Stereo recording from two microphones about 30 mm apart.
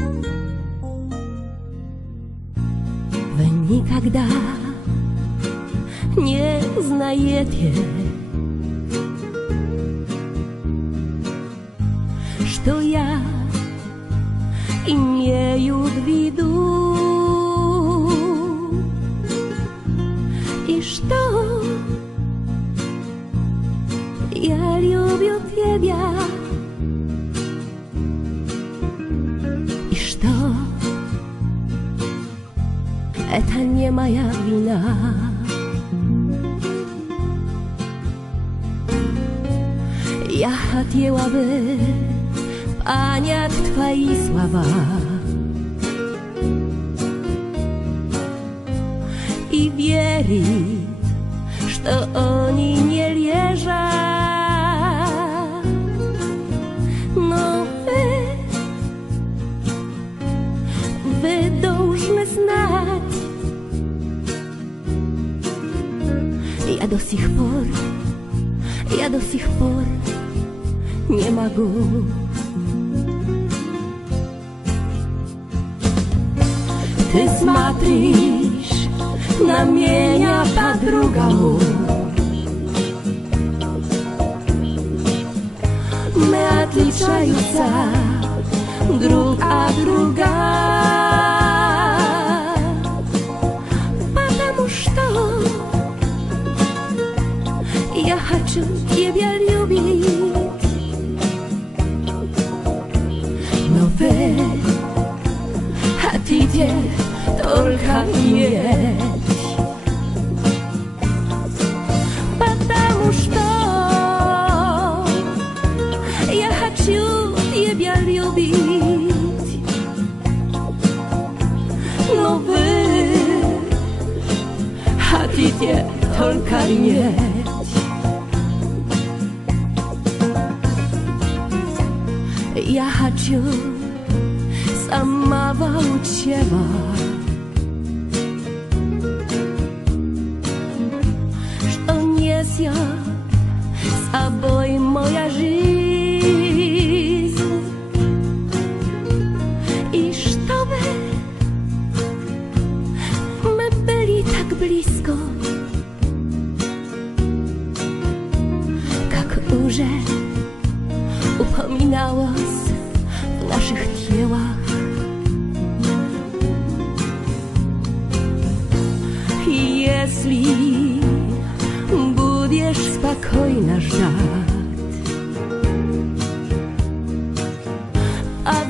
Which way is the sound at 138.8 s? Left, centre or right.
Centre.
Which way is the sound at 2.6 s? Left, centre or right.
Centre.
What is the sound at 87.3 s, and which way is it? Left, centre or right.
Music, centre.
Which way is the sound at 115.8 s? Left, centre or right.
Centre.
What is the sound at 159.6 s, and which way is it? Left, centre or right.
Music, right.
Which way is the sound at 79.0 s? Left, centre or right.
Centre.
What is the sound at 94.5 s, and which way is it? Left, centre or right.
Music, right.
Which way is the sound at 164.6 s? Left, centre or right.
Centre.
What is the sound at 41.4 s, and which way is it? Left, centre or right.
Music, right.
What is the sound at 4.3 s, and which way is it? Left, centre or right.
Speech, centre.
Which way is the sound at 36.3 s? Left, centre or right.
Centre.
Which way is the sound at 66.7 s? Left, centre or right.
Right.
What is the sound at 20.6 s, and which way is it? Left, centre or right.
Music, right.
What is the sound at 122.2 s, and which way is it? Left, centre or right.
Music, right.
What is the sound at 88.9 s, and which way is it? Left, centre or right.
Music, right.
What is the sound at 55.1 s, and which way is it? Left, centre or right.
Music, centre.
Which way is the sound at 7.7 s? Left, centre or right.
Centre.